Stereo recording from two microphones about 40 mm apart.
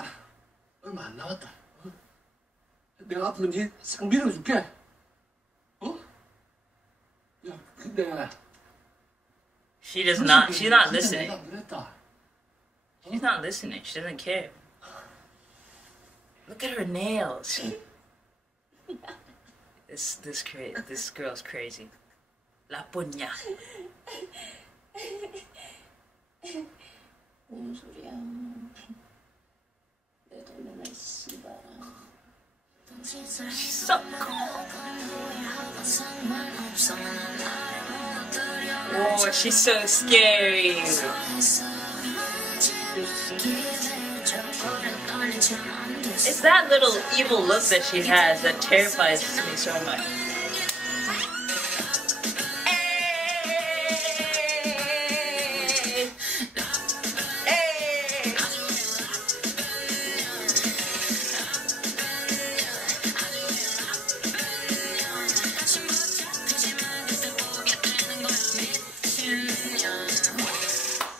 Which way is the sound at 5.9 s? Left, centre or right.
Centre.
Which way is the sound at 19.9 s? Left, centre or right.
Centre.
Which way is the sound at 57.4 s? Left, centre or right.
Centre.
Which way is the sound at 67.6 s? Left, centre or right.
Right.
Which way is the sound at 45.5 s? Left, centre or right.
Centre.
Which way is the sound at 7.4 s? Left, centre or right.
Right.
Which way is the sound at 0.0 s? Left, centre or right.
Centre.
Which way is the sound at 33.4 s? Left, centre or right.
Centre.